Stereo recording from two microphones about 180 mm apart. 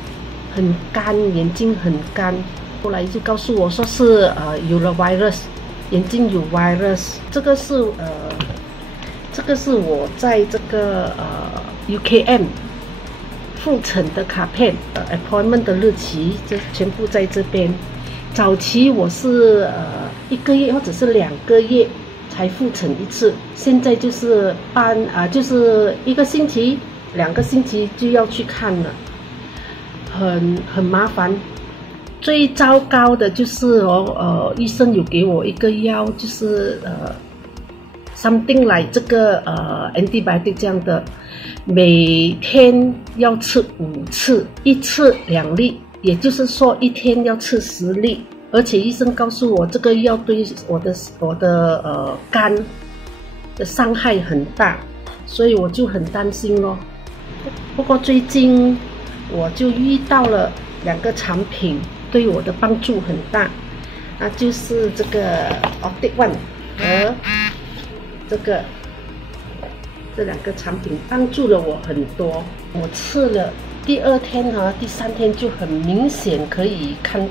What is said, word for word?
很干，眼睛很干。后来就告诉我说是呃有了 virus， 眼睛有 virus。这个是呃，这个是我在这个呃 U K M 复诊的卡片，呃 appointment 的日期，这全部在这边。早期我是呃一个月或者是两个月才复诊一次，现在就是半啊、呃，就是一个星期、两个星期就要去看了，很很麻烦。最糟糕的就是哦，呃，医生有给我一个药，就是呃 ，something like 这个呃 antibiotic 这样的，每天要吃五次，一次两粒，也就是说一天要吃十粒。而且医生告诉我，这个药对我的我的呃肝的伤害很大，所以我就很担心咯。不过最近我就遇到了两个产品。对我的帮助很大，那就是这个 Optic One 和这个这两个产品帮助了我很多。我吃了第二天和第三天就很明显可以看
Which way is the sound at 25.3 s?
35° left (ahead or behind).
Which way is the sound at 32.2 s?
Centre (ahead or behind).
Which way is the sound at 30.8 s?
20° left (ahead or behind).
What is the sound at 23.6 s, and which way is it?
A woman's voice, 35° left (ahead or behind).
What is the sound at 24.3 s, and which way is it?
A woman's voice, 15° left (ahead or behind).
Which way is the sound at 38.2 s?
5° left (ahead or behind).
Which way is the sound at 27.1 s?
10° left (ahead or behind).